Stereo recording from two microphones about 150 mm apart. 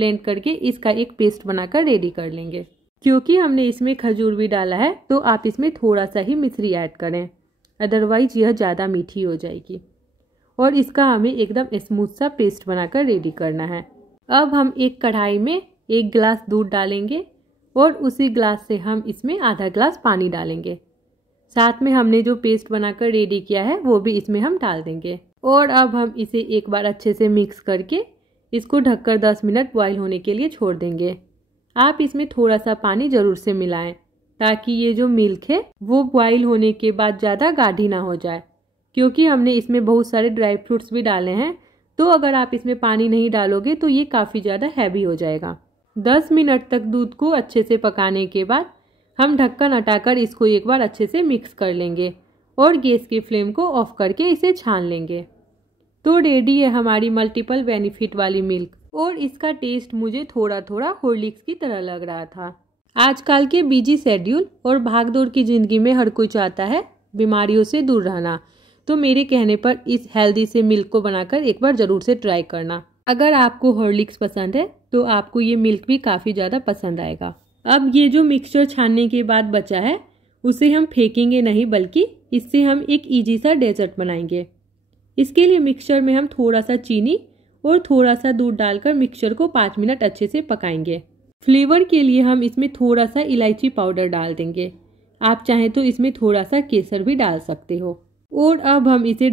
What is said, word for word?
Blend करके इसका एक पेस्ट बनाकर रेडी कर लेंगे। क्योंकि हमने इसमें खजूर भी डाला है तो आप इसमें थोड़ा सा ही मिश्री ऐड करें, अदरवाइज यह ज़्यादा मीठी हो जाएगी। और इसका हमें एकदम स्मूथ सा पेस्ट बनाकर रेडी करना है। अब हम एक कढ़ाई में एक गिलास दूध डालेंगे और उसी गिलास से हम इसमें आधा गिलास पानी डालेंगे। साथ में हमने जो पेस्ट बनाकर रेडी किया है वो भी इसमें हम डाल देंगे। और अब हम इसे एक बार अच्छे से मिक्स करके इसको ढककर दस मिनट बॉईल होने के लिए छोड़ देंगे। आप इसमें थोड़ा सा पानी ज़रूर से मिलाएं ताकि ये जो मिल्क है वो बॉईल होने के बाद ज़्यादा गाढ़ी ना हो जाए, क्योंकि हमने इसमें बहुत सारे ड्राई फ्रूट्स भी डाले हैं। तो अगर आप इसमें पानी नहीं डालोगे तो ये काफ़ी ज़्यादा हैवी हो जाएगा। दस मिनट तक दूध को अच्छे से पकाने के बाद हम ढक्कन हटाकर इसको एक बार अच्छे से मिक्स कर लेंगे और गैस की फ्लेम को ऑफ करके इसे छान लेंगे। तो रेडी है हमारी मल्टीपल बेनिफिट वाली मिल्क। और इसका टेस्ट मुझे थोड़ा थोड़ा हॉर्लिक्स की तरह लग रहा था। आजकल के बिजी शेड्यूल और भागदौड़ की ज़िंदगी में हर कोई चाहता है बीमारियों से दूर रहना, तो मेरे कहने पर इस हेल्दी से मिल्क को बनाकर एक बार ज़रूर से ट्राई करना। अगर आपको हॉर्लिक्स पसंद है तो आपको ये मिल्क भी काफ़ी ज़्यादा पसंद आएगा। अब ये जो मिक्सचर छानने के बाद बचा है उसे हम फेंकेंगे नहीं, बल्कि इससे हम एक इजी सा डेजर्ट बनाएंगे। इसके लिए मिक्सचर में हम थोड़ा सा चीनी और थोड़ा सा दूध डालकर मिक्सचर को पाँच मिनट अच्छे से पकाएंगे। फ्लेवर के लिए हम इसमें थोड़ा सा इलायची पाउडर डाल देंगे। आप चाहें तो इसमें थोड़ा सा केसर भी डाल सकते हो। और अब हम इसे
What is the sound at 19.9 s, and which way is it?
A woman's voice, 25° right (ahead or behind).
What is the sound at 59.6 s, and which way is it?
A woman's voice, 30° right (ahead or behind).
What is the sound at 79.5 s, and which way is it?
A woman's voice, 45° right (ahead or behind).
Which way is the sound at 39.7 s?
25° right (ahead or behind).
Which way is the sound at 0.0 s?
35° right (ahead or behind).